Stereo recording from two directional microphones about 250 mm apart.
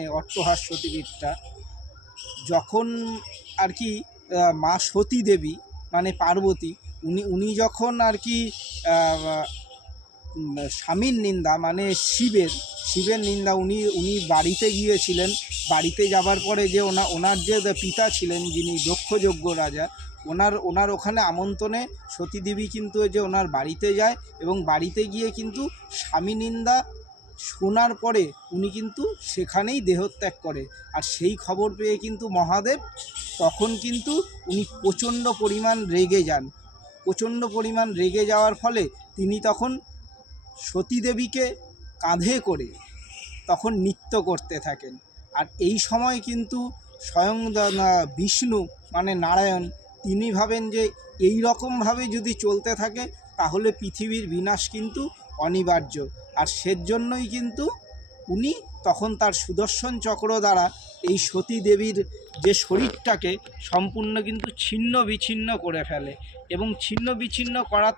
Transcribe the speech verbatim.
অট্টহাস সতীপীঠটা, যখন আর কি মা সতী দেবী মানে পার্বতী উনি উনি যখন আর কি স্বামীর নিন্দা মানে শিবের শিবের নিন্দা উনি উনি বাড়িতে গিয়েছিলেন, বাড়িতে যাবার পরে যে ওনা ওনার যে পিতা ছিলেন যিনি দক্ষযজ্ঞ রাজা, ওনার ওনার ওখানে আমন্ত্রণে সতীদেবী কিন্তু যে ওনার বাড়িতে যায় এবং বাড়িতে গিয়ে কিন্তু স্বামী নিন্দা শোনার পরে উনি কিন্তু সেখানেই দেহত্যাগ করে। আর সেই খবর পেয়ে কিন্তু মহাদেব তখন কিন্তু উনি প্রচণ্ড পরিমাণ রেগে যান। প্রচণ্ড পরিমাণ রেগে যাওয়ার ফলে তিনি তখন সতীদেবীকে কাঁধে করে তখন নৃত্য করতে থাকেন। আর এই সময় কিন্তু স্বয়ং বিষ্ণু মানে নারায়ণ তিনি ভাবেন যে এই রকমভাবে যদি চলতে থাকে তাহলে পৃথিবীর বিনাশ কিন্তু অনিবার্য। আর সেজন্যই কিন্তু উনি তখন তার সুদর্শন চক্র দ্বারা এই সতী দেবীর যে শরীরটাকে সম্পূর্ণ কিন্তু ছিন্ন বিচ্ছিন্ন করে ফেলে এবং ছিন্ন বিচ্ছিন্ন করার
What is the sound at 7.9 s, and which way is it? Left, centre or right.
Speech, left.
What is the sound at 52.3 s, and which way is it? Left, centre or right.
Speech, centre.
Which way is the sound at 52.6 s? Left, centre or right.
Left.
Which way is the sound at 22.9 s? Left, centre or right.
Centre.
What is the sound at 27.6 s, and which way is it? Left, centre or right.
A man's voice, left.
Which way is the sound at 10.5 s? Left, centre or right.
Left.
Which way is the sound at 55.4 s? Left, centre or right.
Left.